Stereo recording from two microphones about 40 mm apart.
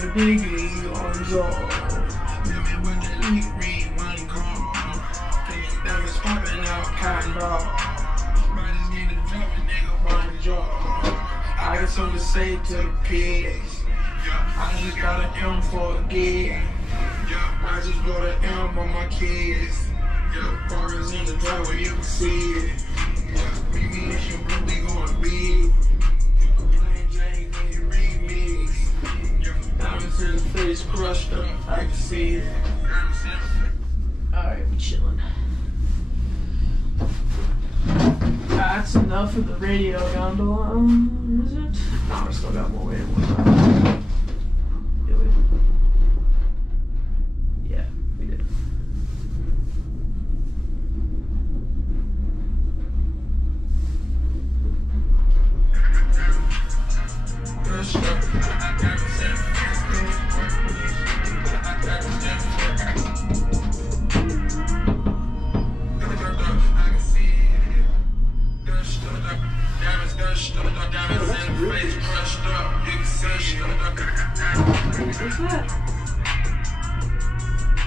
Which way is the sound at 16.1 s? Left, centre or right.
Centre.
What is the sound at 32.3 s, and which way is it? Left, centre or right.
Music, right.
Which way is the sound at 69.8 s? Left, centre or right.
Centre.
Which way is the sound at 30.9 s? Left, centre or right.
Right.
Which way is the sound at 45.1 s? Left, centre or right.
Right.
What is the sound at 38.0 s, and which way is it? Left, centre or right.
Music, centre.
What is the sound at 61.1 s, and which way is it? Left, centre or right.
Music, centre.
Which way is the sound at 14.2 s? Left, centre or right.
Right.